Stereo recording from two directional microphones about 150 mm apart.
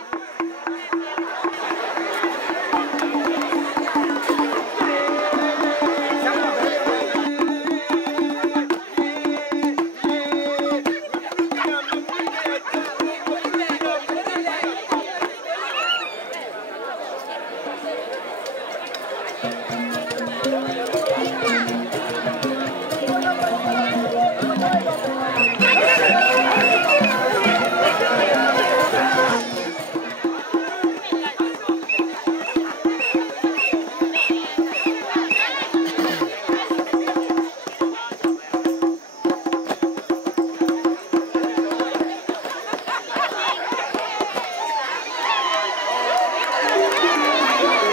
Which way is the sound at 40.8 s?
30° left (ahead or behind).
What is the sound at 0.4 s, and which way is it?
Music, 20° left (ahead or behind).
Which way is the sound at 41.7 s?
10° left (ahead or behind).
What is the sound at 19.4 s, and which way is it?
Music, 10° left (ahead or behind).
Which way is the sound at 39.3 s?
10° left (ahead or behind).